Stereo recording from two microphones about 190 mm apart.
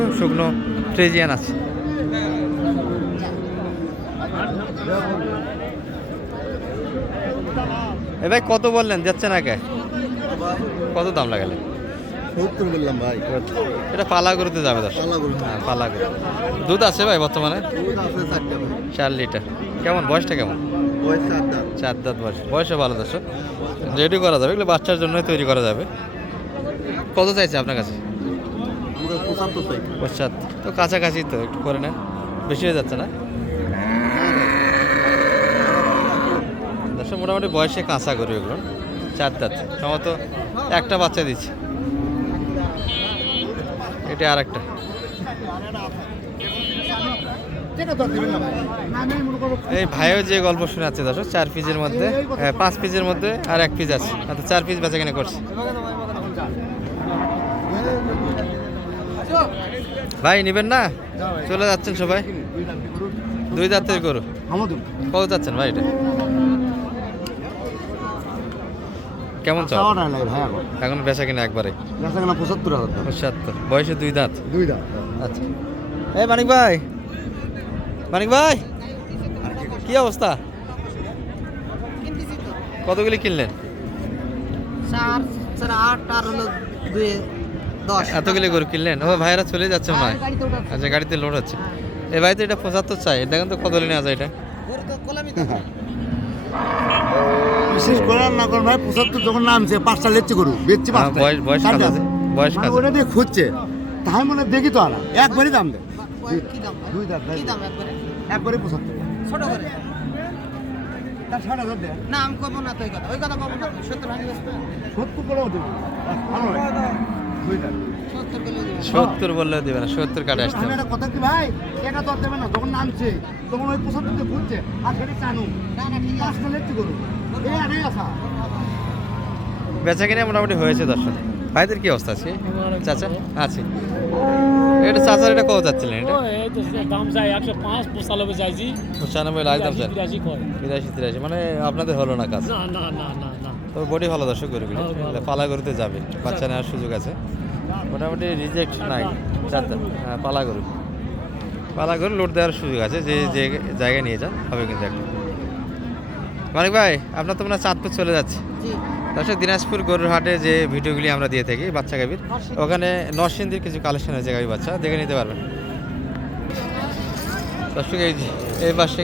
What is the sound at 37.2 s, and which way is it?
A man's voice, centre (ahead or behind).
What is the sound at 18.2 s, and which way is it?
Speech, 50° right (ahead or behind).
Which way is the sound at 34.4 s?
65° left (ahead or behind).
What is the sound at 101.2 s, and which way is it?
Speech, 5° right (ahead or behind).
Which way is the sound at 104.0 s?
25° right (ahead or behind).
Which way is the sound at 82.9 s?
Centre (ahead or behind).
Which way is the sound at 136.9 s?
45° left (ahead or behind).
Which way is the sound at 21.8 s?
10° right (ahead or behind).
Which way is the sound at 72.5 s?
20° right (ahead or behind).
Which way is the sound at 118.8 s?
5° right (ahead or behind).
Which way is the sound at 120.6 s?
25° left (ahead or behind).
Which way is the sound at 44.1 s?
5° right (ahead or behind).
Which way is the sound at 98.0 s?
15° right (ahead or behind).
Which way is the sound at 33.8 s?
60° left (ahead or behind).